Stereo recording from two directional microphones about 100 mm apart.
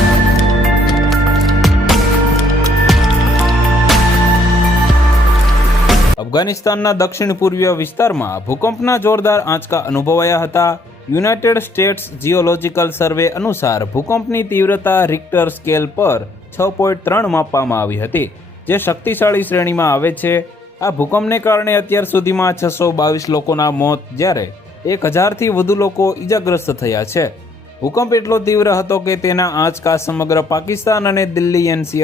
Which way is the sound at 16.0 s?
25° left (ahead or behind).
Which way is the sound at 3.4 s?
Centre (ahead or behind).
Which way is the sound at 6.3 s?
40° left (ahead or behind).